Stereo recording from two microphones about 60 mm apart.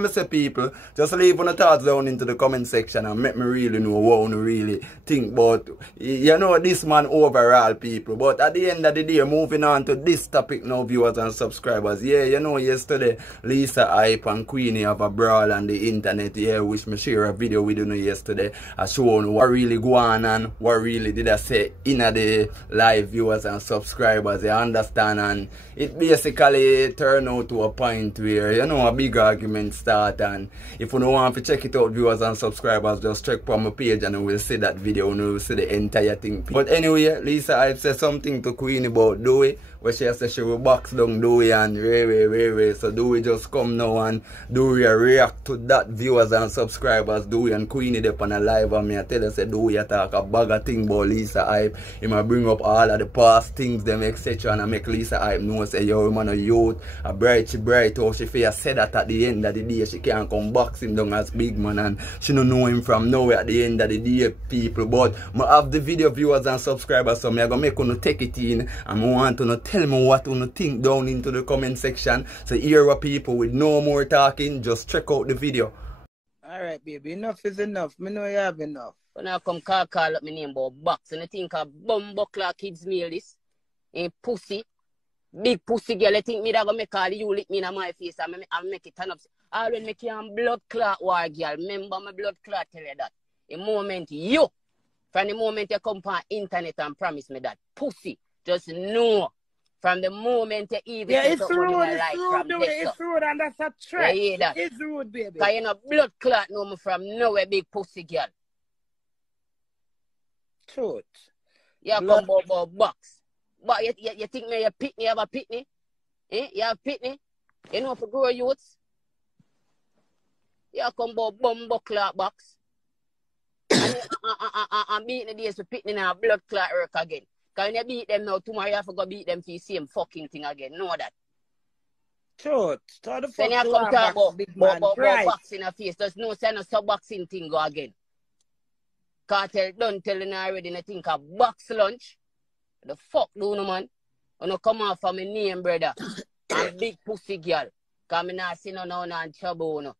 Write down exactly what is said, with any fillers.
Say people, just leave on the thoughts down into the comment section and make me really know what you really think about, you know, this man overall, people. But at the end of the day, moving on to this topic now, viewers and subscribers. Yeah, you know, yesterday Lisa Hype and Queenie have a brawl on the internet. Yeah, which me share a video with you know yesterday. I shown what really go on and what really did I say in the live, viewers and subscribers. You understand? And it basically turned out to a point where, you know, a big argument started. And if you don't want to check it out, viewers and subscribers, just check on my page and you will see that video and you will see the entire thing. But anyway, Lisa Hype said something to Queenie about Dewey, where she said she will box down Dewey and Ray Ray Ray Ray. So Dewey just come now and Dewey react to that, viewers and subscribers. Dewey and Queenie they on a live and me I tell you say Dewey talk a bag of thing about Lisa Hype. He might bring up all of the past things them et cetera and I make Lisa Hype know say yo man a youth, a bright she bright how she feel said that at the end of the day she can't come box him down as big man and she don't know him from nowhere at the end of the day, people. But I have the video, viewers and subscribers, so I'm gonna make you take it in and I want to tell me what you think down into the comment section. So here are people with no more talking, just check out the video. Alright baby, enough is enough. Me know you have enough. When I come call call up my name about box and I think a bumbuckler kids meal this a pussy. Big pussy girl, I think me that gonna make all you lick me in my face and I make it turn up. I will make you a blood clot war girl. Remember my blood clot tell you that. The moment you, from the moment you come on internet and promise me that pussy, just know from the moment you even yeah, it's rude, it's like rude, from dude, it's rude and that's a threat. You hear that? It's rude, baby. Because you know blood clot know me from nowhere, big pussy girl. Truth. You blood. Come about box. But you, you, you think me you pitney, you have a pitney? Eh? You have pitney? You know for grow youths? You come about bumbo clot box. and and beat the days for pitney and blood clot work again. Because when you beat them now, tomorrow you have to go beat them for the same fucking thing again. Know that? Truth. So the fuck then you come talk about, about, about, about box in the face. There's no sign of sub-boxing thing go again. Cartel done telling already I think a box lunch. The fuck do no man? I don't come off from my name, brother. And big pussy girl. Because I not see no no no trouble no.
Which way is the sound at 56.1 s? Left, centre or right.
Left.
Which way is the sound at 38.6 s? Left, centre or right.
Left.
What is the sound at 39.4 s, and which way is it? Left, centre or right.
Speech, left.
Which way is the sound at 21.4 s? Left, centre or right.
Left.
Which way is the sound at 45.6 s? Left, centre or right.
Left.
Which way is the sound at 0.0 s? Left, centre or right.
Left.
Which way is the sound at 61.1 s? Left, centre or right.
Left.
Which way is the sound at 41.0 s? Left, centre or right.
Left.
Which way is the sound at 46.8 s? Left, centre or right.
Left.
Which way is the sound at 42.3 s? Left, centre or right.
Left.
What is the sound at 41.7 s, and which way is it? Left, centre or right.
Speech, left.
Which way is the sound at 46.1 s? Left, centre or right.
Left.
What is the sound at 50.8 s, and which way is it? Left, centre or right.
Speech, left.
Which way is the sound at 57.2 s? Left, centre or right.
Left.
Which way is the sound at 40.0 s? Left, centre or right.
Left.